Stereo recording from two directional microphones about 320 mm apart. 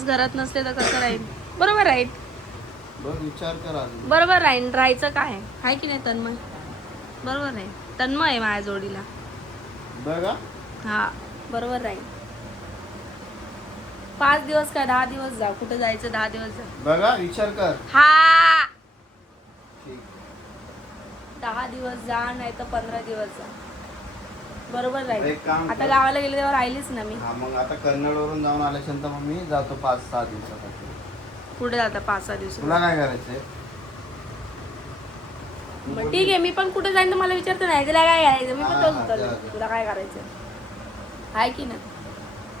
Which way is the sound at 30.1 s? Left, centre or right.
Centre.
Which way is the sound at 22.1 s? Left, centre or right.
Centre.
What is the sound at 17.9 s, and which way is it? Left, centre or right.
Crow, centre.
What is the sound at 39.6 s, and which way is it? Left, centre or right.
A woman's voice, centre.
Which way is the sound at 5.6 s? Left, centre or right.
Centre.